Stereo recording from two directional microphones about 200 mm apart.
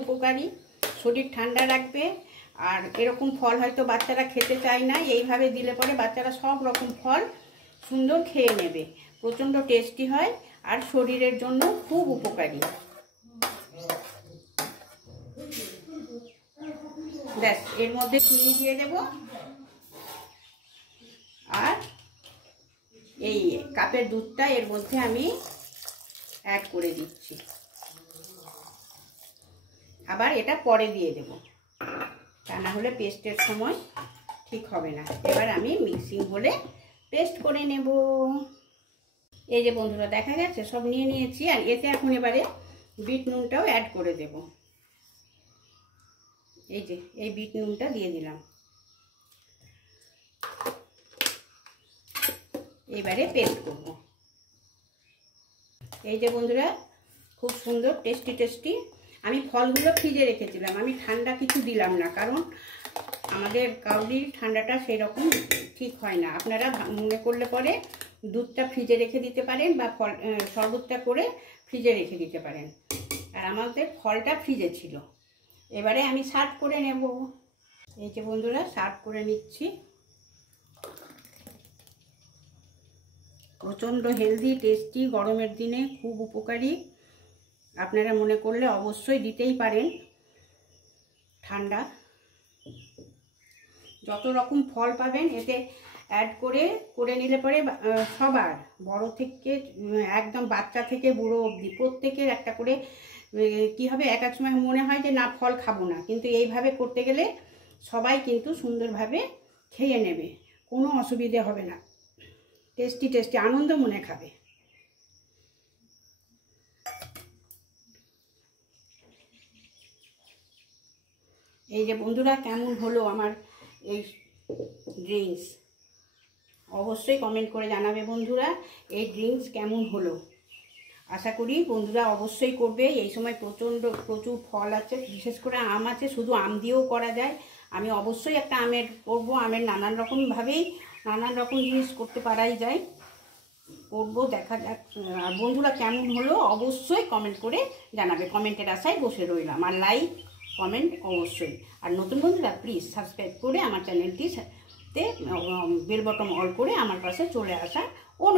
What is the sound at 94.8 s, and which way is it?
A woman's voice, 55° right (ahead or behind).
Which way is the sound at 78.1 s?
50° right (ahead or behind).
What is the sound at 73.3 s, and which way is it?
A woman's voice, 45° right (ahead or behind).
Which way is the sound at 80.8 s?
5° right (ahead or behind).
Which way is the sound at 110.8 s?
50° right (ahead or behind).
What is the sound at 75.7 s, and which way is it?
A woman's voice, 45° right (ahead or behind).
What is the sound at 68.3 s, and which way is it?
A woman's voice, 45° right (ahead or behind).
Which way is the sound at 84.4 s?
60° right (ahead or behind).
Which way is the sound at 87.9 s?
55° right (ahead or behind).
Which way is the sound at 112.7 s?
50° right (ahead or behind).